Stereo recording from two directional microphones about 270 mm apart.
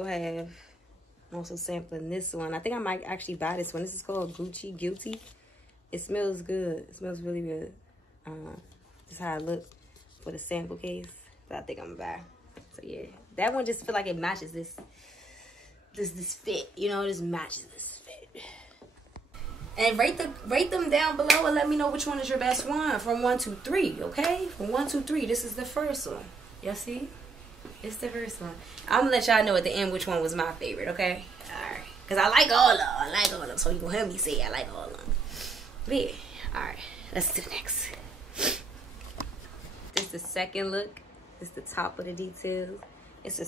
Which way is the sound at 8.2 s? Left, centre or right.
Centre.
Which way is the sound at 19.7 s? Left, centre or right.
Centre.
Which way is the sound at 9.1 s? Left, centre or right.
Centre.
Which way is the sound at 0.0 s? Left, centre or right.
Centre.